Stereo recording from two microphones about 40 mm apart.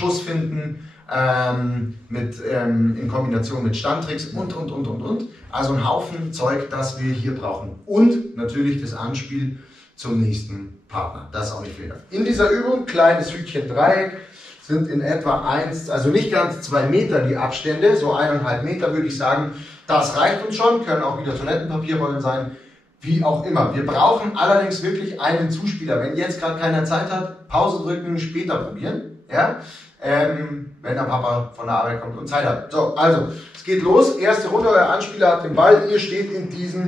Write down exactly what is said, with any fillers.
Schuss finden, ähm, mit, ähm, in Kombination mit Standtricks und, und, und, und, und. Also ein Haufen Zeug, das wir hier brauchen. Und natürlich das Anspiel zum nächsten Partner. Das ist auch nicht fehlerhaft. In dieser Übung, kleines Hütchen-Dreieck, sind in etwa eins, also nicht ganz zwei Meter die Abstände, so eineinhalb Meter würde ich sagen. Das reicht uns schon, können auch wieder Toilettenpapierrollen sein, wie auch immer. Wir brauchen allerdings wirklich einen Zuspieler. Wenn jetzt gerade keiner Zeit hat, Pause drücken, später probieren. Ja? Ähm, wenn der Papa von der Arbeit kommt und Zeit hat. So, also, es geht los. Erste Runde, euer Anspieler hat den Ball, ihr steht in diesem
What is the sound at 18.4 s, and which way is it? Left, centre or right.
A man's voice, centre.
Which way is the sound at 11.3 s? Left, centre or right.
Centre.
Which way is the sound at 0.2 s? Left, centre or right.
Centre.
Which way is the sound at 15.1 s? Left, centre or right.
Right.